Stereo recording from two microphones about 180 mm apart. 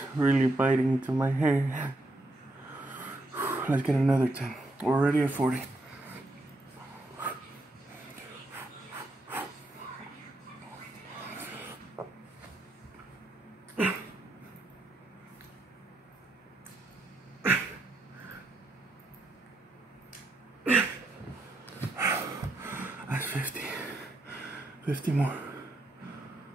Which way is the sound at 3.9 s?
Centre (ahead or behind).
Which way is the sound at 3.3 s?
10° right (ahead or behind).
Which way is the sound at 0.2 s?
10° right (ahead or behind).